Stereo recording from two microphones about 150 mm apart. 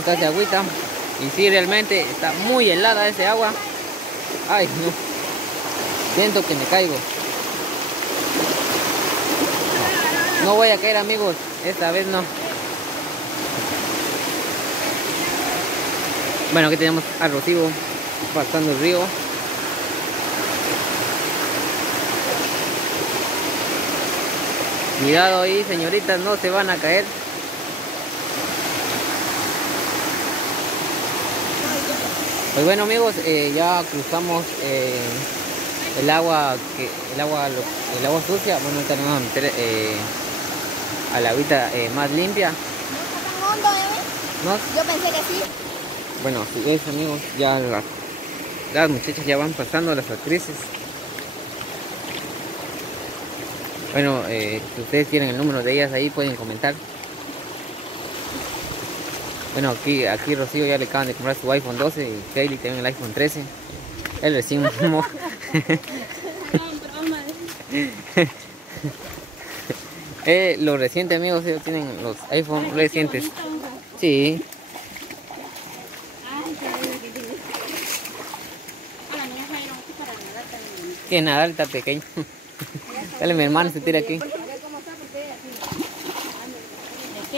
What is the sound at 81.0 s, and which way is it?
Speech, 10° right (ahead or behind).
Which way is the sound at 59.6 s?
15° right (ahead or behind).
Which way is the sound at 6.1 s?
25° right (ahead or behind).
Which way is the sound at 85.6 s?
40° right (ahead or behind).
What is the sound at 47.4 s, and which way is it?
Speech, 35° right (ahead or behind).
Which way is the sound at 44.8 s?
20° left (ahead or behind).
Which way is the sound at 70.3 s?
15° right (ahead or behind).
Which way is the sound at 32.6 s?
20° right (ahead or behind).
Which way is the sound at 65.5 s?
15° right (ahead or behind).